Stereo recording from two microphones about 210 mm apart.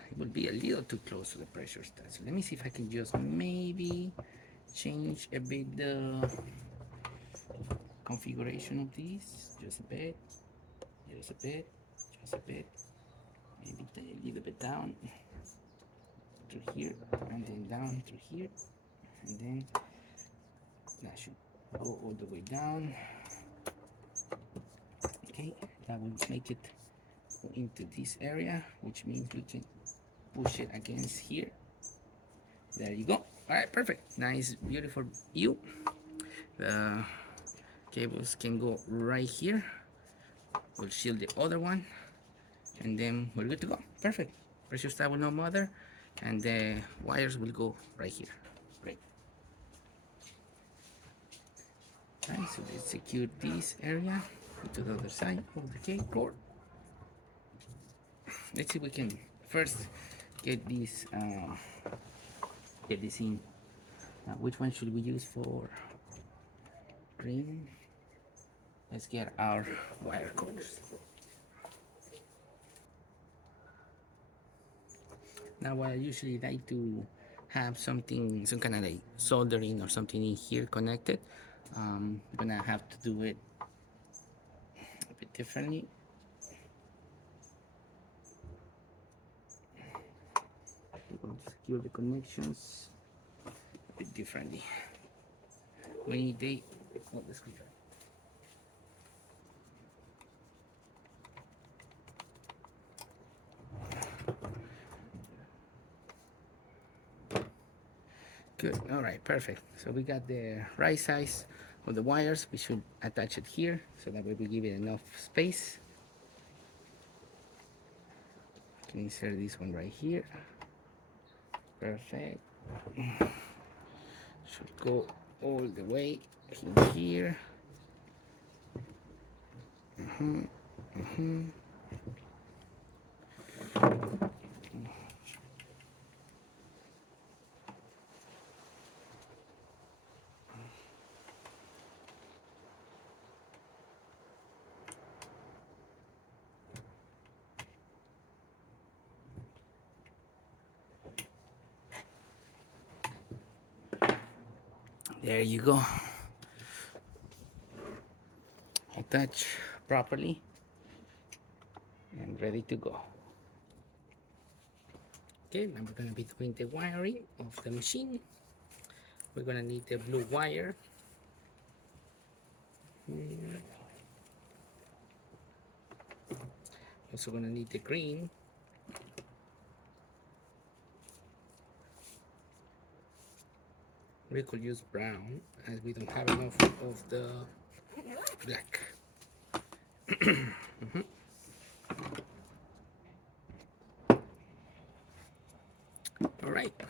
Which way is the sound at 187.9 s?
45° left (ahead or behind).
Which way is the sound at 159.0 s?
50° left (ahead or behind).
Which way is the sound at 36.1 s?
60° left (ahead or behind).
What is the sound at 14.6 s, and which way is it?
Speech, 30° left (ahead or behind).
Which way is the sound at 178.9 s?
10° left (ahead or behind).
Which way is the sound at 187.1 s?
60° left (ahead or behind).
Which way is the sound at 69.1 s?
30° left (ahead or behind).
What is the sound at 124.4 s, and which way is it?
Speech, 55° left (ahead or behind).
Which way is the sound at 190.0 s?
70° left (ahead or behind).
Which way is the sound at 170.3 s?
60° left (ahead or behind).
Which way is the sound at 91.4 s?
15° left (ahead or behind).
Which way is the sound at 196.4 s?
70° left (ahead or behind).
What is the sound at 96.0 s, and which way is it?
Speech, 45° left (ahead or behind).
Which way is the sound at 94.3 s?
50° left (ahead or behind).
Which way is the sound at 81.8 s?
45° left (ahead or behind).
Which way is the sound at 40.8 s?
55° left (ahead or behind).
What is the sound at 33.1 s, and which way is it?
Speech, 50° left (ahead or behind).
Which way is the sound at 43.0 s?
55° left (ahead or behind).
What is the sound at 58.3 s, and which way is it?
Speech, 50° left (ahead or behind).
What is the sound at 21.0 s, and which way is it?
Speech, 40° left (ahead or behind).